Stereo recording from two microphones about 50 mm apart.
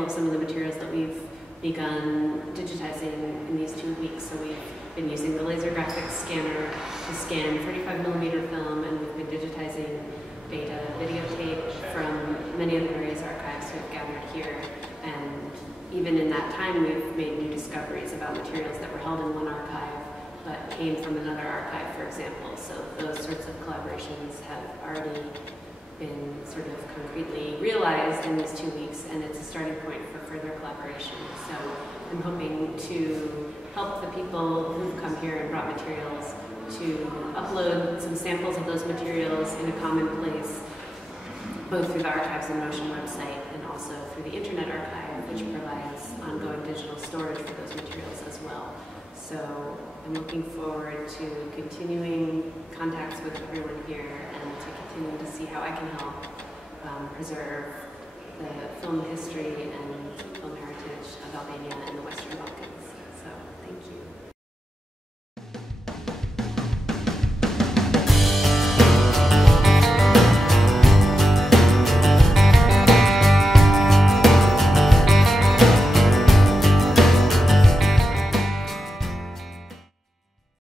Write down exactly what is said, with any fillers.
Some of the materials that we've begun digitizing in these two weeks, so we've been using the laser graphics scanner to scan thirty-five millimeter film, and we've been digitizing data videotape from many of the various archives we've gathered here. And even in that time, we've made new discoveries about materials that were held in one archive but came from another archive, for example. So those sorts of collaborations have already been sort of concretely realized in these two weeks, and it's a starting point for further collaboration. So I'm hoping to help the people who've come here and brought materials to upload some samples of those materials in a common place, both through the Archives in Motion website and also through the Internet Archive, which provides ongoing digital storage for those materials as well. So I'm looking forward to continuing contacts with everyone here and to continue to see how I can help um, preserve the film history and film heritage of Albania and the Western Balkans. So thank you.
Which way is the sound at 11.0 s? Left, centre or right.
Centre.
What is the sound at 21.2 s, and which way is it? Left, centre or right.
Speech, centre.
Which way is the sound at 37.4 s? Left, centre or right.
Centre.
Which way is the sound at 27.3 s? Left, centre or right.
Centre.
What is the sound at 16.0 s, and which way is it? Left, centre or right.
A woman's voice, centre.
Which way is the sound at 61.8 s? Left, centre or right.
Centre.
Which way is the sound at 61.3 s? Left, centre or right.
Centre.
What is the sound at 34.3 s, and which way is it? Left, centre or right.
Speech, centre.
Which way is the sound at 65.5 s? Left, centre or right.
Centre.